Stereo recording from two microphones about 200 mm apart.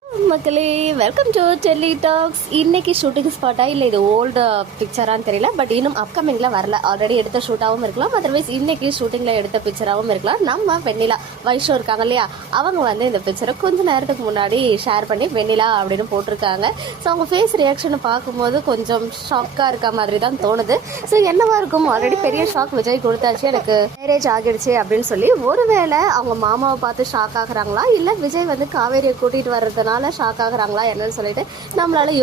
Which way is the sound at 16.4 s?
25° right (ahead or behind).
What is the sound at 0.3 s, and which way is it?
Speech, 35° right (ahead or behind).